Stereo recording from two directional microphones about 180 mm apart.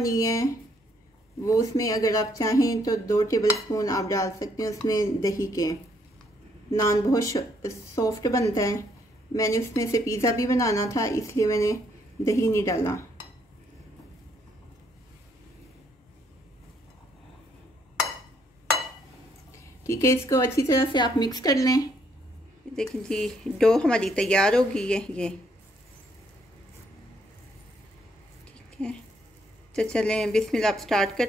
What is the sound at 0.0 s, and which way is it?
A woman's voice, 20° left (ahead or behind).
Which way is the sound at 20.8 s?
25° left (ahead or behind).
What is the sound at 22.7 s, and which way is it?
Speech, 5° left (ahead or behind).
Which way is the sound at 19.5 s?
15° left (ahead or behind).